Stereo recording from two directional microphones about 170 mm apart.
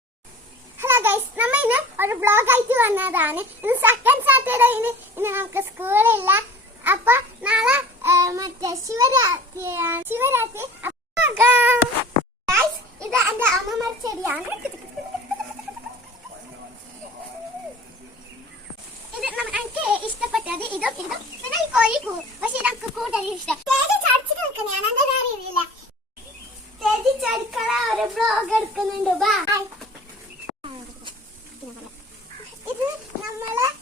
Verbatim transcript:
Hello guys, നമ്മ ഇന്ന് ഒരു വ്ലോഗ് ആയിട്ട് വന്നതാണ്. ഇന്ന് സെക്കൻഡ് സാറ്റർഡേ, ഇന്ന് നമുക്ക് സ്കൂളില്ല. അപ്പൊ നാളെ മറ്റേ ശിവരാത്രിയാണ്. ശിവരാത്രി ഗൈസ്, ഇത് എന്റെ അമ്മമാർ ചെടിയാണ്. ഇത് എനിക്ക് ഇഷ്ടപ്പെട്ടത് ഇതും ഇതും പിന്നെ ഈ കോഴി പൂ. പക്ഷെ ഇതൊക്കെ കൂടുതൽ ഇഷ്ടം. ചടിച്ചിട്ട് നിൽക്കുന്ന ഞാൻ എന്താ അറിയില്ല. തേജി ചടിക്കള ഒരു വ്ലോഗ് എടുക്കുന്നുണ്ട്. ബാ. ഇത് നമ്മളെ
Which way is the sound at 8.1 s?
20° right (ahead or behind).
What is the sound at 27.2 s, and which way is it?
Child singing, centre (ahead or behind).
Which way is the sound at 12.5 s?
15° right (ahead or behind).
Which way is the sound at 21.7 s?
5° right (ahead or behind).